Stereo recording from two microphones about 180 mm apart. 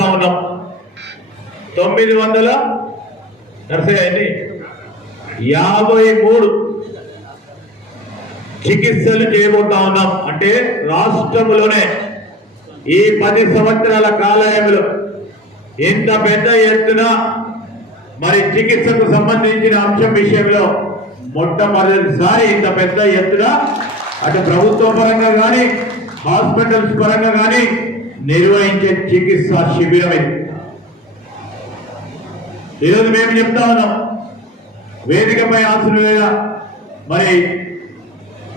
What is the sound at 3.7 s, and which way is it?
A man's voice, 40° left (ahead or behind).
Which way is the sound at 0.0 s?
35° left (ahead or behind).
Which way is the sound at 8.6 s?
40° left (ahead or behind).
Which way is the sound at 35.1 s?
45° left (ahead or behind).